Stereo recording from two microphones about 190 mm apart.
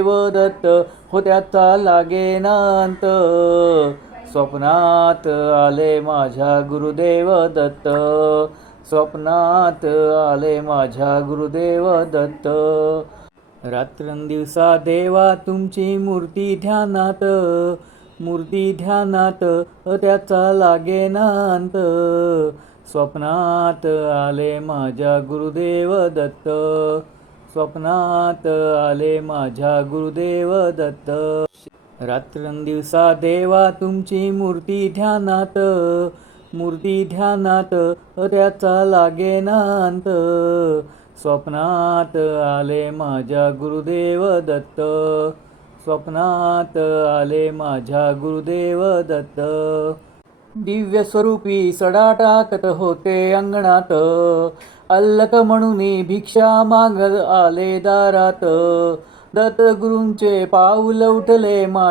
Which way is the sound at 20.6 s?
35° right (ahead or behind).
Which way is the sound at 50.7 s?
25° right (ahead or behind).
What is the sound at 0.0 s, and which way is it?
Speech, 30° right (ahead or behind).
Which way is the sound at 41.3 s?
35° right (ahead or behind).